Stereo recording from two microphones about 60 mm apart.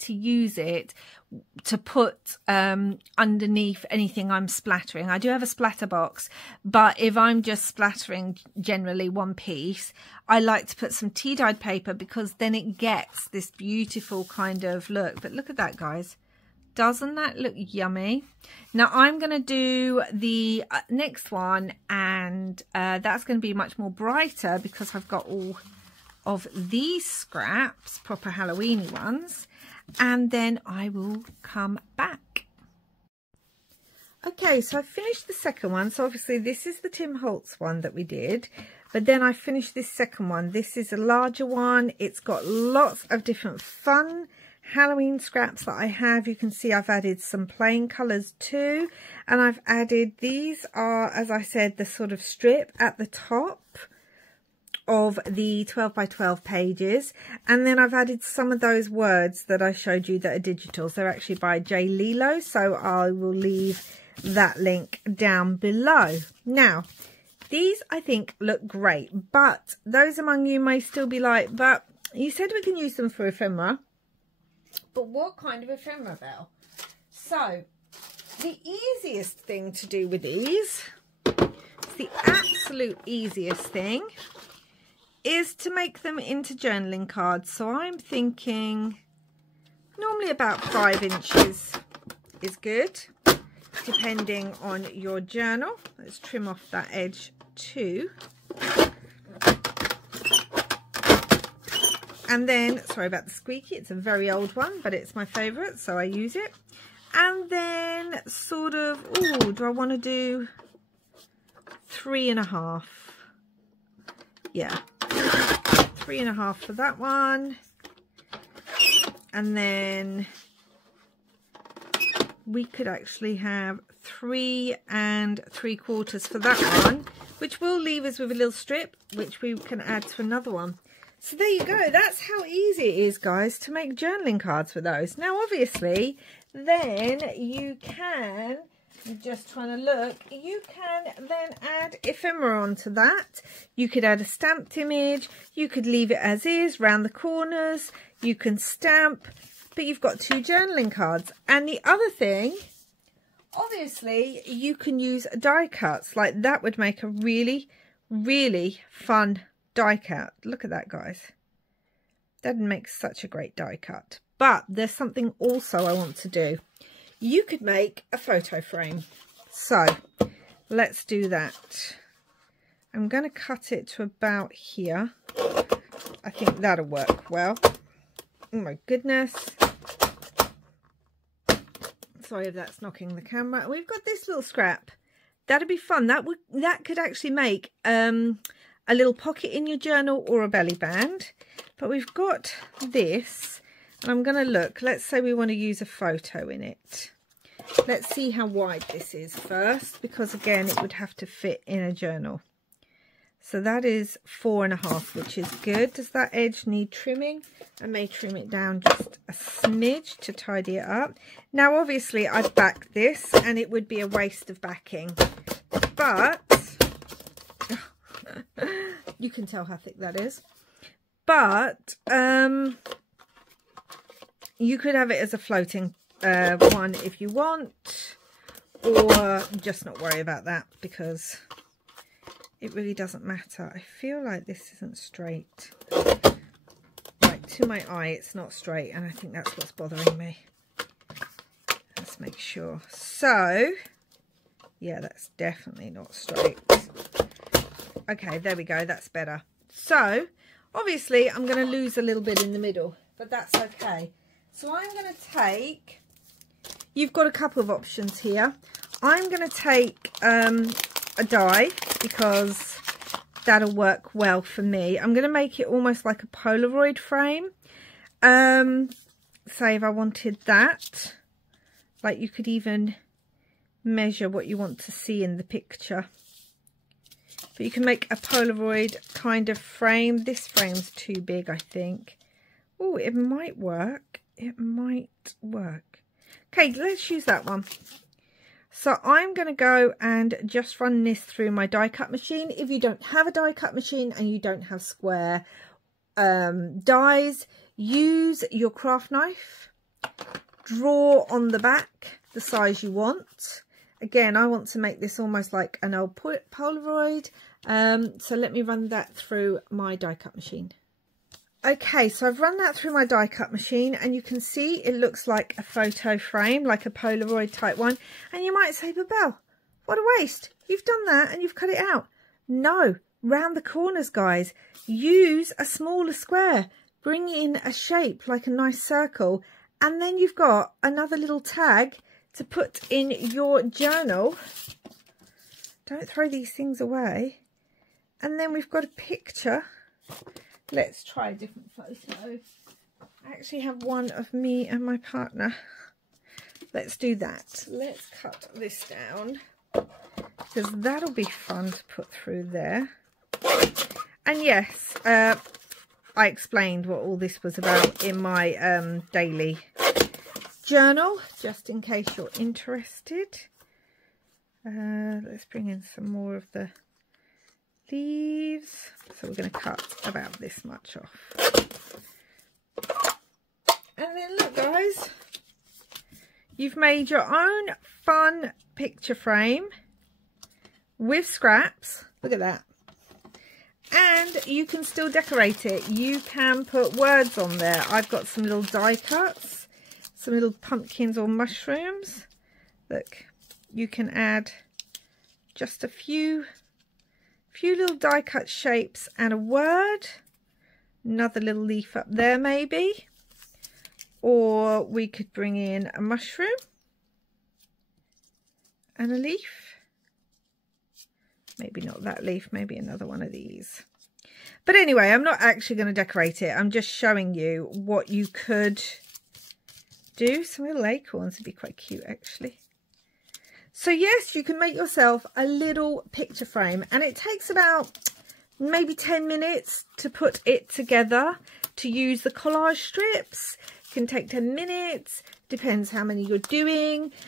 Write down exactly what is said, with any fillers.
to use it to put um, underneath anything I'm splattering. I do have a splatter box, but if I'm just splattering generally one piece, I like to put some tea dyed paper, because then it gets this beautiful kind of look. But look at that, guys. Doesn't that look yummy? Now I'm going to do the next one, and uh, that's going to be much more brighter because I've got all of these scraps, proper Halloweeny ones, and then I will come back. Okay, so I finished the second one. So obviously this is the Tim Holtz one that we did, but then I finished this second one. This is a larger one. It's got lots of different fun Halloween scraps that I have. You can see I've added some plain colours too, and I've added, these are, as I said, the sort of strip at the top of the twelve by twelve pages, and then I've added some of those words that I showed you that are digitals. They're actually by Jay Lilo, so I will leave that link down below. Now these I think look great, but those among you may still be like, but you said we can use them for ephemera. But what kind of ephemera, Belle? So the easiest thing to do with these, the absolute easiest thing, is to make them into journaling cards. So I'm thinking normally about five inches is good, depending on your journal. Let's trim off that edge too. And then, sorry about the squeaky, it's a very old one, but it's my favourite, so I use it. And then sort of, oh, do I want to do three and a half? Yeah, three and a half for that one. And then we could actually have three and three quarters for that one, which will leave us with a little strip, which we can add to another one. So there you go. That's how easy it is, guys, to make journaling cards with those. Now, obviously, then you can, I'm just trying to look, you can then add ephemera onto that. You could add a stamped image. You could leave it as is, round the corners. You can stamp, but you've got two journaling cards. And the other thing, obviously, you can use die cuts. Like that would make a really, really fun die cut. Look at that, guys. That makes such a great die cut. But there's something also I want to do. You could make a photo frame. So let's do that. I'm going to cut it to about here. I think that'll work well. Oh my goodness. Sorry if that's knocking the camera. We've got this little scrap. That'd be fun. That would that could actually make um a little pocket in your journal or a belly band. But we've got this, and I'm going to look. Let's say we want to use a photo in it. Let's see how wide this is first, because again it would have to fit in a journal. So that is four and a half, which is good. Does that edge need trimming? I may trim it down just a smidge to tidy it up. Now obviously I've backed this and it would be a waste of backing, but you can tell how thick that is. But um you could have it as a floating uh, one if you want, or just not worry about that because it really doesn't matter. I feel like this isn't straight. Like, to my eye, it's not straight, and I think that's what's bothering me. Let's make sure. So, yeah, that's definitely not straight. Okay, there we go. That's better. So, obviously, I'm going to lose a little bit in the middle, but that's okay. So, I'm going to take, you've got a couple of options here. I'm going to take um, a die because that'll work well for me. I'm going to make it almost like a Polaroid frame. Um, say if I wanted that, like you could even measure what you want to see in the picture. But you can make a Polaroid kind of frame. This frame's too big, I think. Oh, it might work. It might work. Okay, let's use that one. So I'm going to go and just run this through my die cut machine. If you don't have a die cut machine and you don't have square um, dies, use your craft knife. Draw on the back the size you want. Again, I want to make this almost like an old Polaroid. Um, so let me run that through my die cut machine. Okay, so I've run that through my die cut machine and you can see it looks like a photo frame, like a Polaroid type one. And you might say, but Belle, what a waste. You've done that and you've cut it out. No, round the corners, guys. Use a smaller square. Bring in a shape like a nice circle. And then you've got another little tag to put in your journal. Don't throw these things away. And then we've got a picture. Let's try a different photo. I actually have one of me and my partner. Let's do that. Let's cut this down because that'll be fun to put through there. And yes, uh, I explained what all this was about in my um, daily journal, just in case you're interested. Uh, let's bring in some more of the leaves. So we're going to cut about this much off. And then look, guys, you've made your own fun picture frame with scraps. Look at that. And you can still decorate it. You can put words on there. I've got some little die cuts, some little pumpkins or mushrooms. Look, you can add just a few few little die cut shapes and a word. Another little leaf up there maybe. Or we could bring in a mushroom and a leaf. Maybe not that leaf, maybe another one of these. But anyway, I'm not actually going to decorate it. I'm just showing you what you could do. Some little acorns would be quite cute, actually. So yes, you can make yourself a little picture frame. And it takes about maybe ten minutes to put it together. To use the collage strips, it can take ten minutes. Depends how many you're doing.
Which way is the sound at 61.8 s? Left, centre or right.
Right.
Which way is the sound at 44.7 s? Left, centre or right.
Right.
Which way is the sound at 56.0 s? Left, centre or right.
Right.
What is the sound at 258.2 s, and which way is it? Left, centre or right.
Speech, right.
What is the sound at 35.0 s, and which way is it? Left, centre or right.
Speech, centre.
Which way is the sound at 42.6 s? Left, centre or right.
Right.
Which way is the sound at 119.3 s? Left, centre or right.
Left.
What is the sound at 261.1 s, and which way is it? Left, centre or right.
Speech, right.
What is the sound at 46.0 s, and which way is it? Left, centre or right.
Speech, right.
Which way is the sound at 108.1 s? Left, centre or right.
Left.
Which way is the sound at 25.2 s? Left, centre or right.
Right.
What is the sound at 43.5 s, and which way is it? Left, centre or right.
Speech, right.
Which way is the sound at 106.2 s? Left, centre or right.
Left.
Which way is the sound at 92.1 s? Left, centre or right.
Centre.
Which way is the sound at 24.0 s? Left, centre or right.
Right.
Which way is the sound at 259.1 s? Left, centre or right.
Right.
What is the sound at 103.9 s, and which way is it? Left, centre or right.
Speech, right.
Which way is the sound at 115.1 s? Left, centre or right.
Centre.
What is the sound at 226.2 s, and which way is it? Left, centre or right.
Speech, centre.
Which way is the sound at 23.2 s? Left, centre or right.
Right.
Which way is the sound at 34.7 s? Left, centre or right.
Right.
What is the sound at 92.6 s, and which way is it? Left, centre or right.
Speech, centre.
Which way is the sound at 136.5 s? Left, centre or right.
Left.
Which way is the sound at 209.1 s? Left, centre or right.
Right.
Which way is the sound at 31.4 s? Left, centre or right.
Right.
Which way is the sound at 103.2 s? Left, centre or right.
Right.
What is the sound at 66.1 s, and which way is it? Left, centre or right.
Speech, right.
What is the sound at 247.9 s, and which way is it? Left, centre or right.
Speech, centre.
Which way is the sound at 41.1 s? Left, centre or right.
Centre.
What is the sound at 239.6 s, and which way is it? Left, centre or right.
Speech, centre.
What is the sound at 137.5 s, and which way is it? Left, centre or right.
Speech, left.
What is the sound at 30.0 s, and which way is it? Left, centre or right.
Speech, centre.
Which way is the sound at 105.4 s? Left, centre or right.
Left.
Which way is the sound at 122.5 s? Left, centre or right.
Left.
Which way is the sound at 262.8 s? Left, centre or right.
Centre.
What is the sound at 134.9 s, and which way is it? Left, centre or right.
Speech, centre.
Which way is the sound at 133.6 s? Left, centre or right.
Right.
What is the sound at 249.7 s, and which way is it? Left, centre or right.
Speech, centre.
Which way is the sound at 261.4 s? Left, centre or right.
Right.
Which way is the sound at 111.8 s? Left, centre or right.
Left.